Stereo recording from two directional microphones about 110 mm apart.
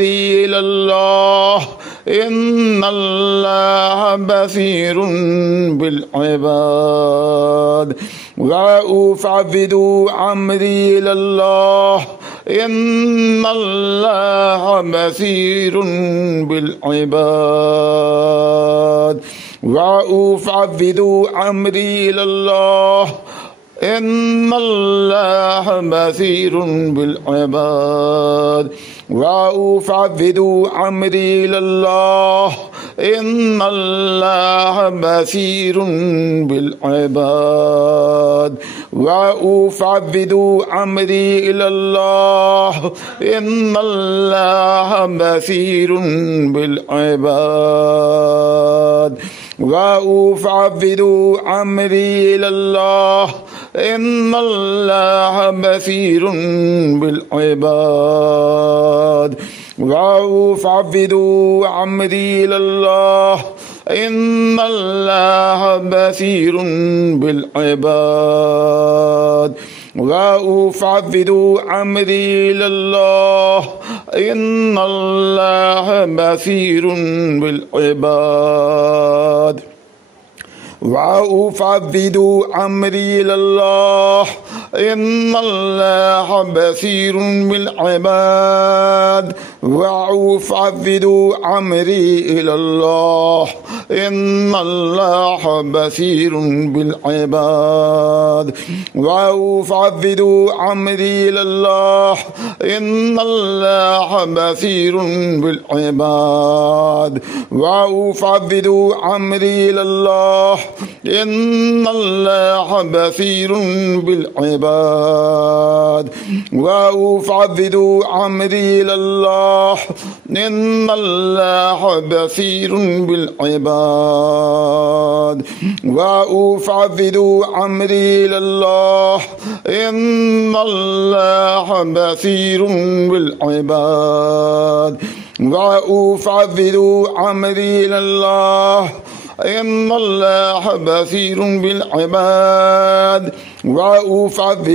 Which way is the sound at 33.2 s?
5° left (ahead or behind).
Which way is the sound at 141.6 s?
15° right (ahead or behind).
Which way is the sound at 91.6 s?
25° right (ahead or behind).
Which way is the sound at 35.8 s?
5° left (ahead or behind).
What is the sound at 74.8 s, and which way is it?
Mantra, 10° right (ahead or behind).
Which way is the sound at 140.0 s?
10° right (ahead or behind).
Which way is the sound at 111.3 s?
Centre (ahead or behind).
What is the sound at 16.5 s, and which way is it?
Mantra, 20° right (ahead or behind).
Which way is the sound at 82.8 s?
20° right (ahead or behind).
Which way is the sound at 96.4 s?
Centre (ahead or behind).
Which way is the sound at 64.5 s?
10° right (ahead or behind).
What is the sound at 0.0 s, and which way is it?
Mantra, 20° right (ahead or behind).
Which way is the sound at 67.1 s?
15° right (ahead or behind).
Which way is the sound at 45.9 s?
Centre (ahead or behind).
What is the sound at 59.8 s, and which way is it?
Speech, 25° right (ahead or behind).